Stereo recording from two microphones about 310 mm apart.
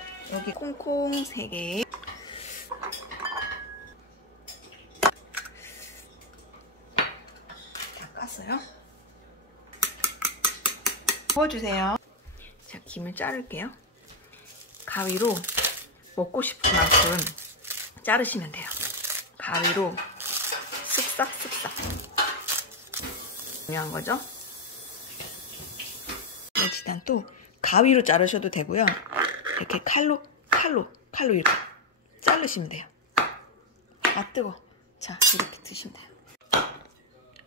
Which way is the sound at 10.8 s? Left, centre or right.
Centre.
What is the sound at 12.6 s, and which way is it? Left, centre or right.
Speech, centre.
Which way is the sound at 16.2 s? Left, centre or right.
Centre.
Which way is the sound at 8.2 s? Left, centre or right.
Left.